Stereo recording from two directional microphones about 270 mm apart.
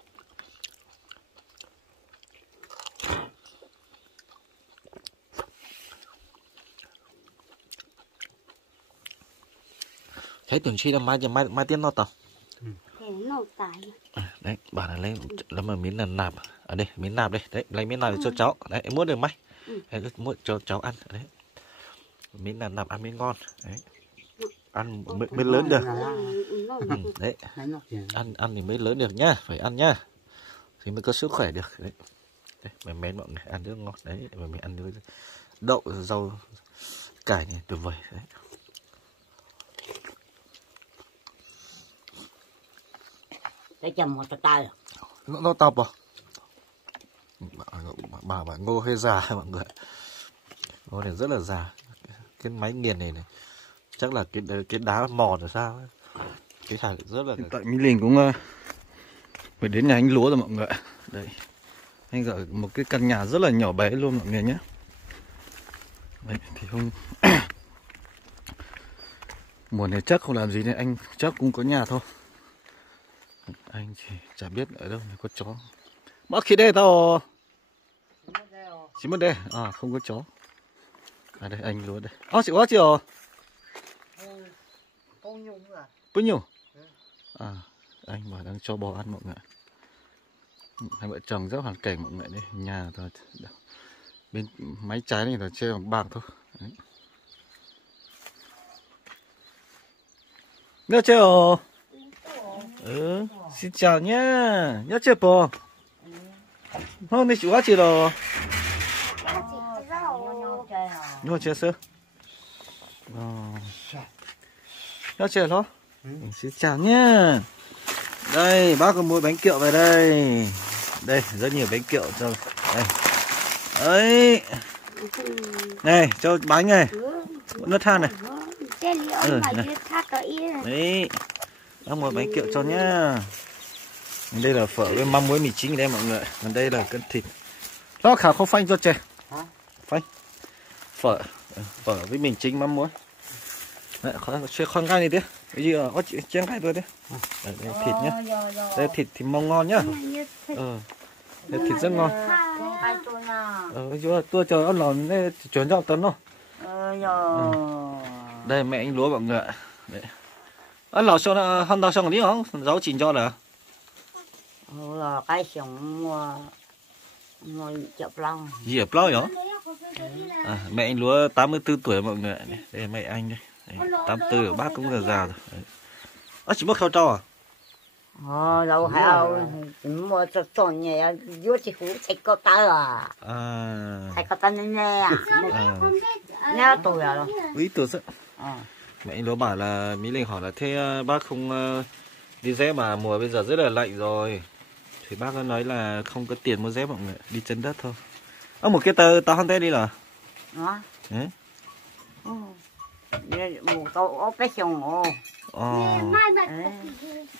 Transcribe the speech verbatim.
thấy từng chi là mai giờ mai mai tiên nó tao nó tải đấy bảo là lấy lấy mà miếng là nạp ở đây miếng nạp đây đấy lấy miếng nào để cho cháu đấy em muốn được mấy đấy muốn cho cháu ăn đấy miếng là nạp ăn miếng ngon đấy ăn mới, mới lớn được ừ, đấy ăn ăn thì mới lớn được nhá phải ăn nhá thì mới có sức khỏe được đấy, đấy mày mến bọn này ăn nước ngon đấy mà mình ăn nước đậu rau cải này tuyệt vời đấy. Để chầm một tay nó nó tập à bà bà Ngô hơi già mọi người, Ngô này rất là già, cái máy nghiền này này chắc là cái cái đá mòn rồi sao ấy. Cái thằng rất là tại Mỹ Linh cũng uh, phải đến nhà anh Lúa rồi mọi người. Đây anh gọi một cái căn nhà rất là nhỏ bé luôn mọi người nhé. Đấy, thì không mùa này chắc không làm gì nên anh chắc cũng có nhà thôi. Anh chỉ chả biết ở đâu có chó. Mất khi đây tao chỉ mất đây à, không có chó. À đây anh Lúa đây. Ơ chị quá chị à. Bao nhiêu? À anh bảo đang cho bò ăn mọi người. Hai vợ chồng rất hoàn cảnh mọi người đây, nhà thôi. Bên máy trái này là che bằng bạc thôi. Đấy. Nhớ chưa? Ừ, xin chào nhá. Nhớ chưa bò? Hôm nay chú quá chị rồi. Nhớ chưa sơ? Nhớ chưa nó? Ừ. Xin chào nhá. Đây, bác có mua bánh kẹo về đây. Đây, rất nhiều bánh kẹo cho. Đây. Đấy. Này, cho bánh này. Nước than này. Ừ, này. Đấy. Bác mua bánh kẹo cho nhá. Đây là phở với mắm muối mì chính đây mọi người. Còn đây là cân thịt. Nó khảo không phanh cho trẻ. Phanh. Phở, phở với mì chính mắm muối. Đấy, chơi khoan gai này đi. Cái gì ở chén gai rồi đấy. Đây, đây thịt nhá. Đây thịt thì mong ngon nhá. Ờ. Đây thịt rất ngon. Ờ, chưa tôi chờ ăn lòn đây chuyển cho tấn rồi. Ừ. Đây mẹ anh Lúa mọi người ạ. Đấy. Ăn lò xong là ăn đào xong đi không? Rau chín cho là. Là cái xong mua mua chập long. Dẹp long hả? À, mẹ anh Lúa tám mươi tư tuổi mọi người ạ. Đây mẹ anh đây. Đấy, tám mươi tư bác cũng là già rồi. Đấy. À, chỉ mất khâu trâu à? Ờ, lâu hào mua cho tròn nhẹ, vô chỉ hú chạy có tay à? À. Chạy có tay nè nè. À. Nhớ tuổi à? Ý tuổi sao? À. Mẹ anh Lúa bảo là Mỹ Linh hỏi là thế bác không đi dép mà mùa bây giờ rất là lạnh rồi. Thì bác có nói là không có tiền mua dép mọi người, đi chân đất thôi. Ơ một cái tờ tao không té đi là? Hả? Đấy. Ừ. Một tàu ốp cái xong ồ. Ờ.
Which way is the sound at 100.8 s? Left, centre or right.
Centre.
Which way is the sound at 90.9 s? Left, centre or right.
Centre.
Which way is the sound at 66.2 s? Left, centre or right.
Centre.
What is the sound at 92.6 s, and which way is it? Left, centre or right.
Speech, centre.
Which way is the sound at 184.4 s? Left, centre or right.
Centre.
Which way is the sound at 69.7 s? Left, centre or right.
Centre.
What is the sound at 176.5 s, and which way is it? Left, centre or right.
Speech, centre.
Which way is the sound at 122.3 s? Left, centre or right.
Centre.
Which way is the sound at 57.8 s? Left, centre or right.
Right.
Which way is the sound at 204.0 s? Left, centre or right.
Centre.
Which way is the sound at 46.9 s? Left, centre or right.
Centre.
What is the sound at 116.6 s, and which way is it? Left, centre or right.
Speech, centre.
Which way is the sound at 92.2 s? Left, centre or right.
Centre.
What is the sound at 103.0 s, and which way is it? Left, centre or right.
Speech, centre.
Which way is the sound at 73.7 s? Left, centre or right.
Centre.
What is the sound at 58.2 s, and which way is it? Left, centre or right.
Speech, centre.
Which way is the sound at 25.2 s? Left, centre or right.
Centre.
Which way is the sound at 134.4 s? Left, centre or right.
Centre.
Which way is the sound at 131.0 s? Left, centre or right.
Centre.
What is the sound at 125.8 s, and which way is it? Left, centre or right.
Speech, centre.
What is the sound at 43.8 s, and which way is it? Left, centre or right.
Speech, right.